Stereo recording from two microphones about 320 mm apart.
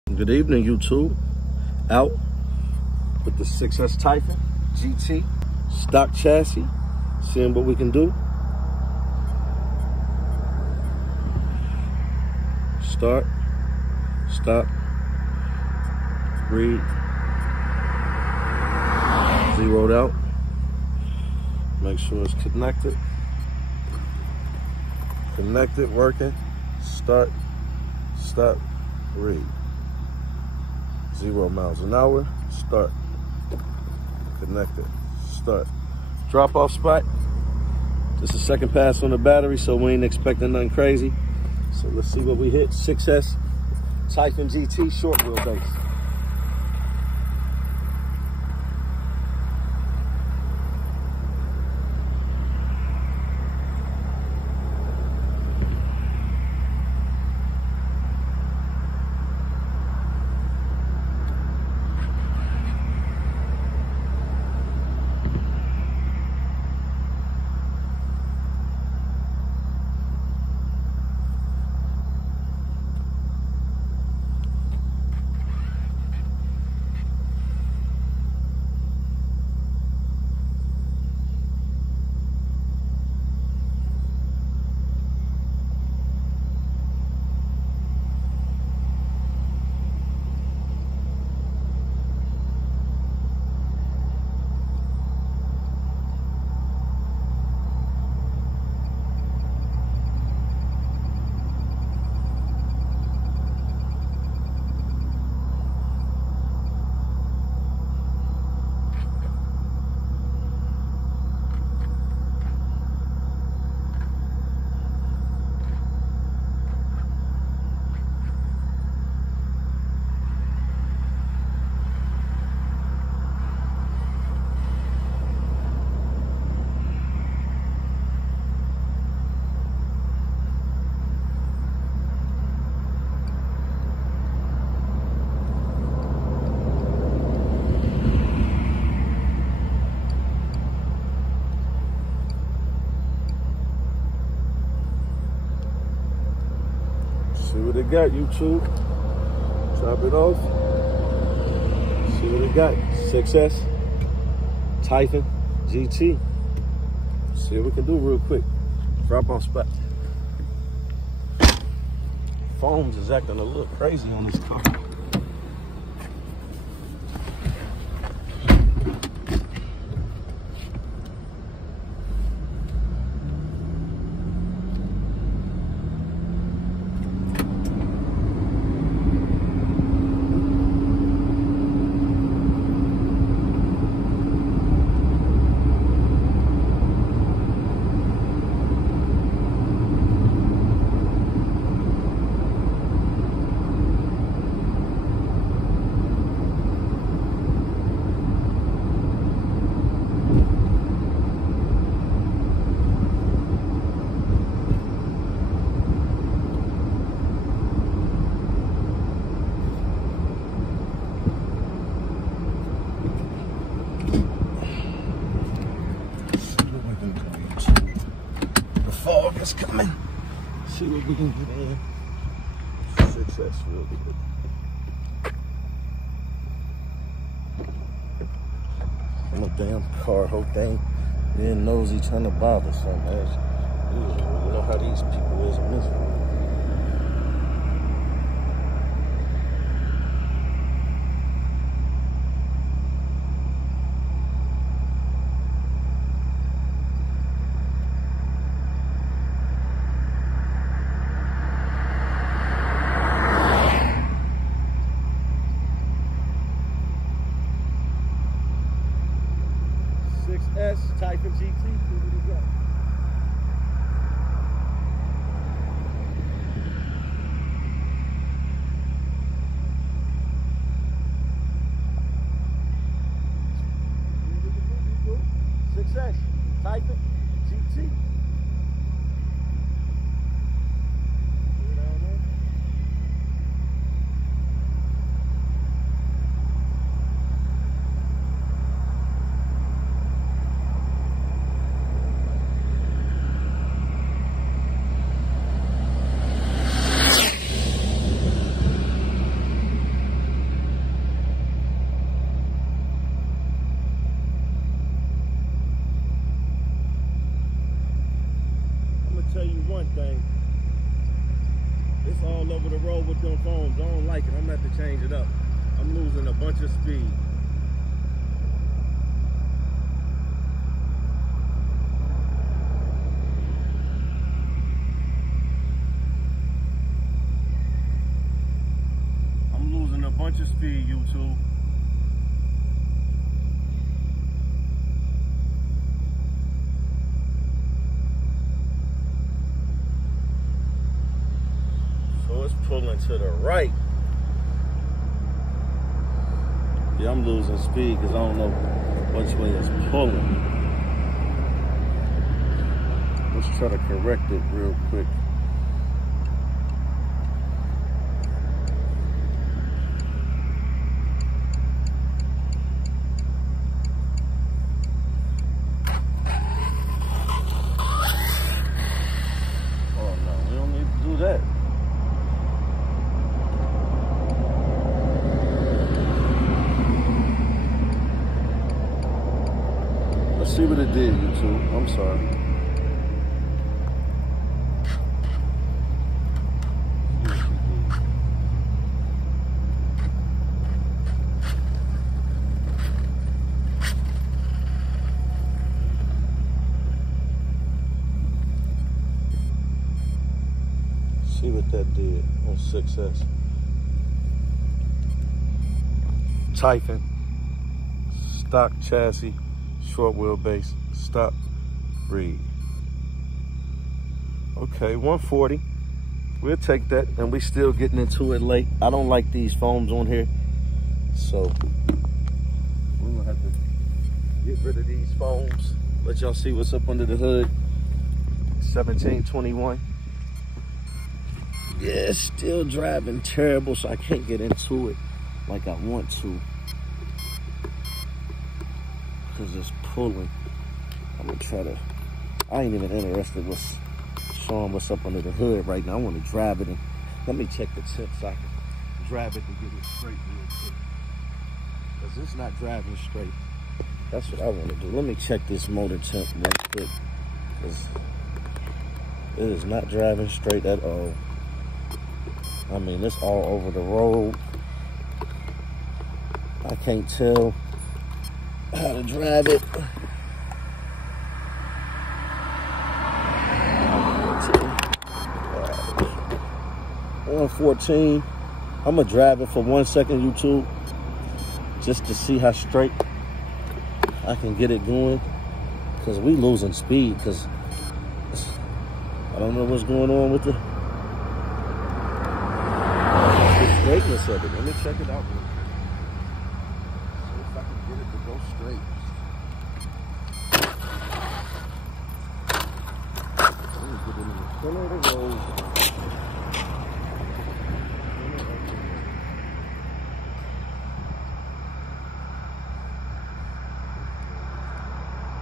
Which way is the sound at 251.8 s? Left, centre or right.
Centre.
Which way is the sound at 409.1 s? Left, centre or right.
Centre.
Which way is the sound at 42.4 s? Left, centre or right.
Centre.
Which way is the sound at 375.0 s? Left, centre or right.
Centre.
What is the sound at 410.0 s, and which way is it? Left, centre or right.
Speech, right.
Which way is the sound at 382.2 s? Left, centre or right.
Left.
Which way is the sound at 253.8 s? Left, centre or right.
Left.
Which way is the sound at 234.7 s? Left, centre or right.
Centre.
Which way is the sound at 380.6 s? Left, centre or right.
Centre.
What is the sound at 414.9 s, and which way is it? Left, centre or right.
Speech, centre.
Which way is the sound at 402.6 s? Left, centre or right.
Centre.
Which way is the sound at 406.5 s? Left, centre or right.
Centre.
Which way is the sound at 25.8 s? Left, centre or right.
Right.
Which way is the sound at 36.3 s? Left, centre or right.
Centre.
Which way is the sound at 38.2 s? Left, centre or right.
Centre.